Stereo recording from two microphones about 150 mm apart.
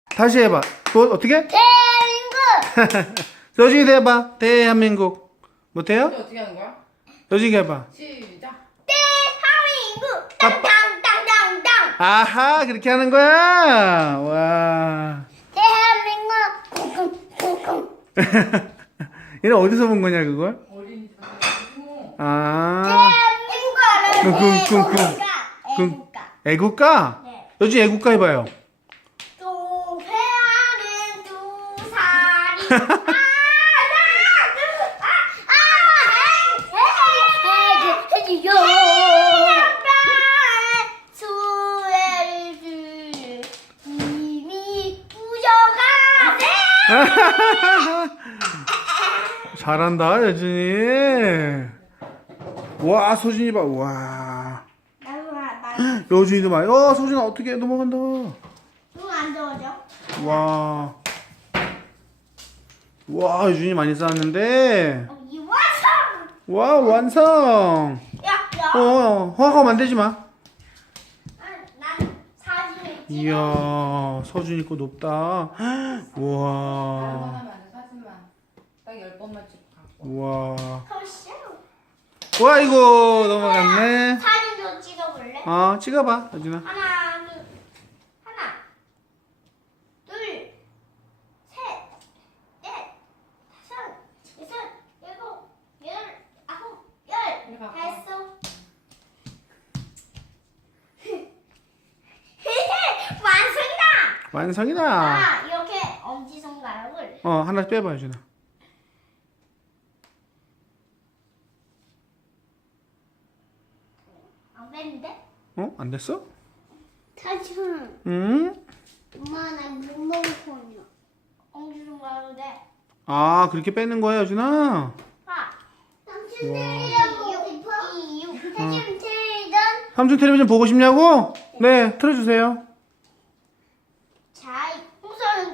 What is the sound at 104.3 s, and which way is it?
Speech, centre (ahead or behind).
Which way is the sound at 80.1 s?
Centre (ahead or behind).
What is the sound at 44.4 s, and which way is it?
Child singing, 5° left (ahead or behind).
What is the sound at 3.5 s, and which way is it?
Speech, 15° left (ahead or behind).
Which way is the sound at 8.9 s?
Centre (ahead or behind).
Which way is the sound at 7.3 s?
Centre (ahead or behind).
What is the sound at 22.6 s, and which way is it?
Babbling, 10° left (ahead or behind).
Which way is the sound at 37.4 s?
25° right (ahead or behind).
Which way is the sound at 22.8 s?
15° right (ahead or behind).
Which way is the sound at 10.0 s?
5° right (ahead or behind).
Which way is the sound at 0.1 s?
10° left (ahead or behind).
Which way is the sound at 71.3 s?
5° right (ahead or behind).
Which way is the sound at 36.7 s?
15° right (ahead or behind).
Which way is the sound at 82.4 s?
Centre (ahead or behind).